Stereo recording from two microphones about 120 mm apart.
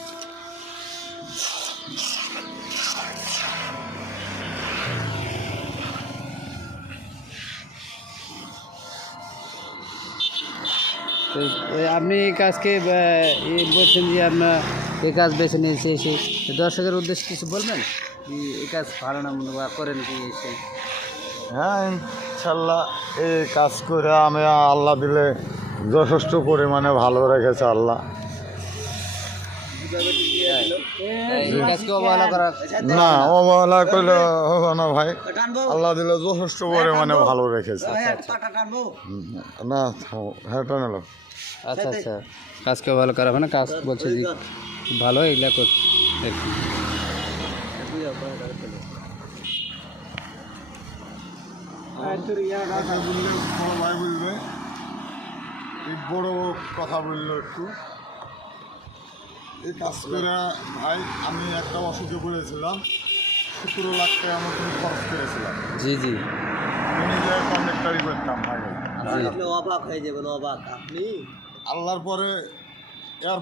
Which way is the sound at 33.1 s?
20° right (ahead or behind).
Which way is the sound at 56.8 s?
45° left (ahead or behind).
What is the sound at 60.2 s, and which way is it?
Speech, 75° left (ahead or behind).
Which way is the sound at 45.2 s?
70° left (ahead or behind).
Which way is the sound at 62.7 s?
30° left (ahead or behind).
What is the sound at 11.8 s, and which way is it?
Speech, 85° left.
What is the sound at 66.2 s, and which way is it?
Vehicle, 10° right (ahead or behind).